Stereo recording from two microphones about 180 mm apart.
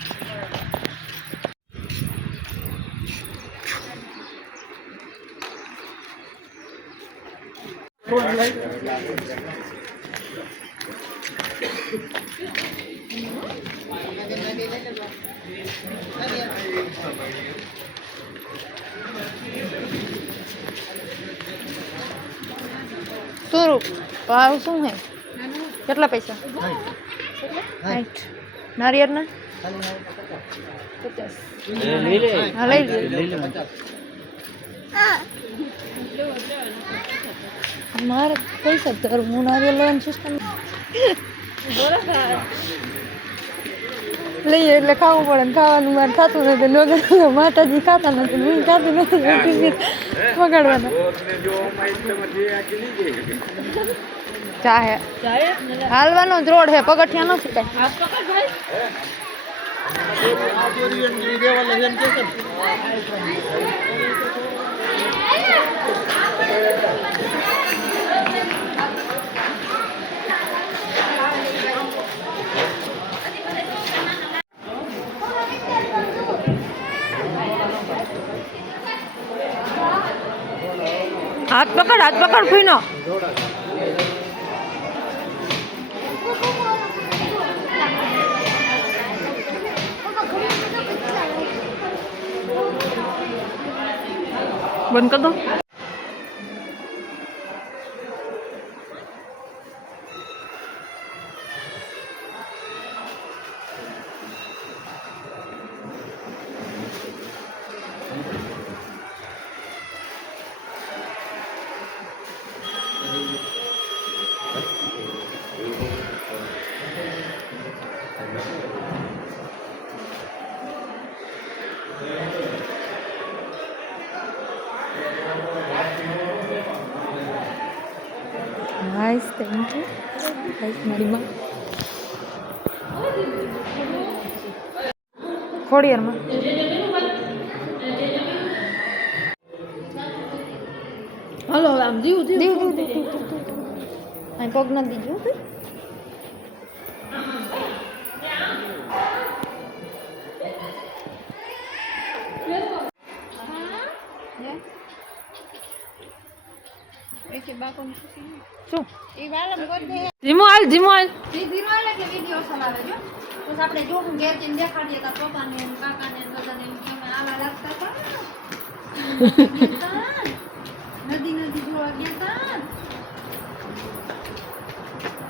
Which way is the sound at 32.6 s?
Centre (ahead or behind).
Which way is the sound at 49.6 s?
10° right (ahead or behind).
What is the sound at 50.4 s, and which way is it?
Speech, centre (ahead or behind).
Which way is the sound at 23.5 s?
Centre (ahead or behind).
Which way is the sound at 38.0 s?
15° right (ahead or behind).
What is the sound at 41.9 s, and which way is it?
Speech, 50° right (ahead or behind).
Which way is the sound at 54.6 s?
Centre (ahead or behind).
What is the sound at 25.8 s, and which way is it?
Speech, centre (ahead or behind).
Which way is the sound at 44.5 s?
10° right (ahead or behind).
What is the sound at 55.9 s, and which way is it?
Speech, 10° left (ahead or behind).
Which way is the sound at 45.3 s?
25° right (ahead or behind).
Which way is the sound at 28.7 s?
10° left (ahead or behind).